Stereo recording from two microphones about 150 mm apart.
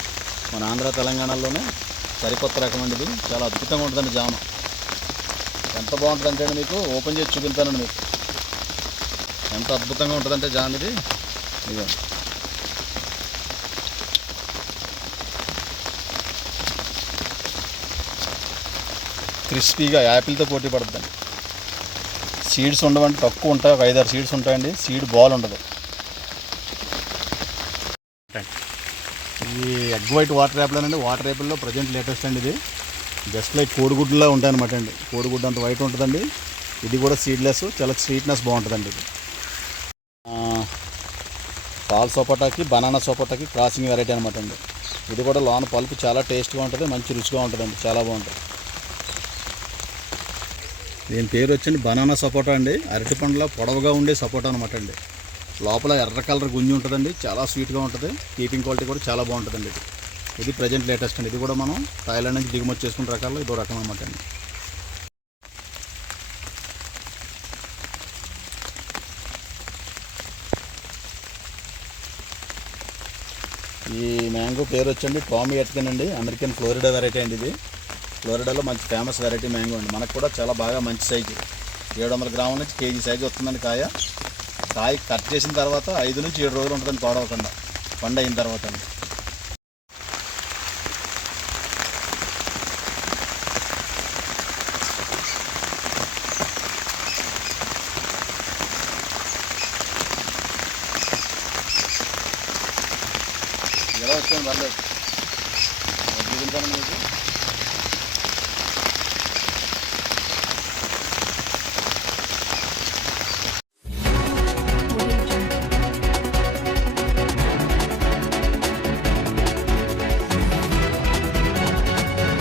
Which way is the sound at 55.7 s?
35° right (ahead or behind).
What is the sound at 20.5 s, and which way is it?
Speech, centre (ahead or behind).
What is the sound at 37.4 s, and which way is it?
Speech, 25° right (ahead or behind).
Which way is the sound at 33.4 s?
25° right (ahead or behind).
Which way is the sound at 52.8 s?
55° right (ahead or behind).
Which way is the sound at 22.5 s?
10° right (ahead or behind).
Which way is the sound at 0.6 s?
15° left (ahead or behind).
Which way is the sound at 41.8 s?
40° left (ahead or behind).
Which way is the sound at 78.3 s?
20° left (ahead or behind).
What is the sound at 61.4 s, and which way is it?
Speech, 25° right (ahead or behind).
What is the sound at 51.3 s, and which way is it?
Speech, 90° right.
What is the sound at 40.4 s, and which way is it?
Insect, 45° left (ahead or behind).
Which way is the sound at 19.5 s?
5° right (ahead or behind).